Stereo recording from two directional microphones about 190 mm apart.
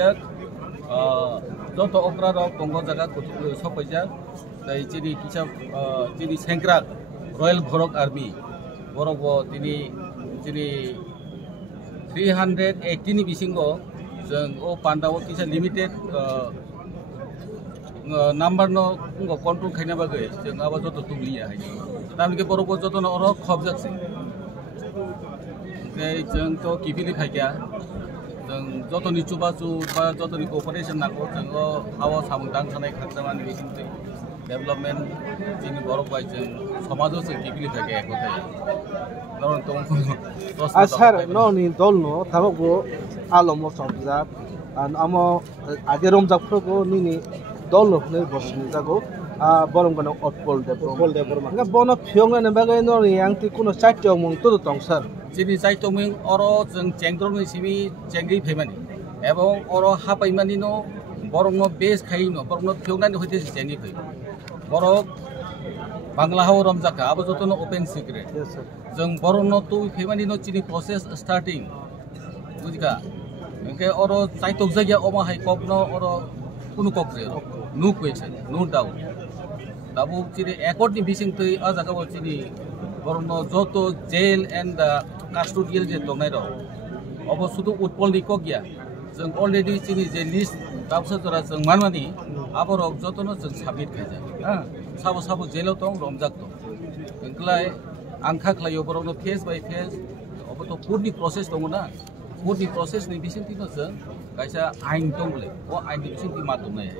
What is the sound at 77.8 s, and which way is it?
Speech, 10° right (ahead or behind).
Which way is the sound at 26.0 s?
10° right (ahead or behind).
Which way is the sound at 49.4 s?
5° right (ahead or behind).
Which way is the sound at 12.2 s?
15° right (ahead or behind).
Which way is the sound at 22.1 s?
10° right (ahead or behind).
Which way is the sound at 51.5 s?
5° left (ahead or behind).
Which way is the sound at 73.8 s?
10° right (ahead or behind).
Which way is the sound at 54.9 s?
15° right (ahead or behind).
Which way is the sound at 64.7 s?
15° right (ahead or behind).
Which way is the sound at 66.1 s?
15° right (ahead or behind).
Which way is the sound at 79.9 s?
15° right (ahead or behind).